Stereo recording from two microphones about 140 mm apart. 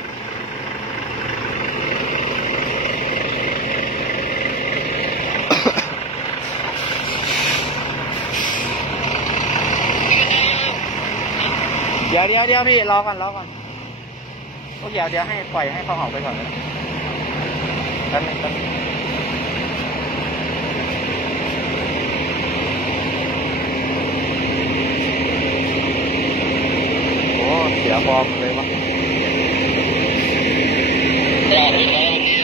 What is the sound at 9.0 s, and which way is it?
Vehicle, 60° left (ahead or behind).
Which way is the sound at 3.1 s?
70° left (ahead or behind).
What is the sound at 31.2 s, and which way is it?
Vehicle, 50° left (ahead or behind).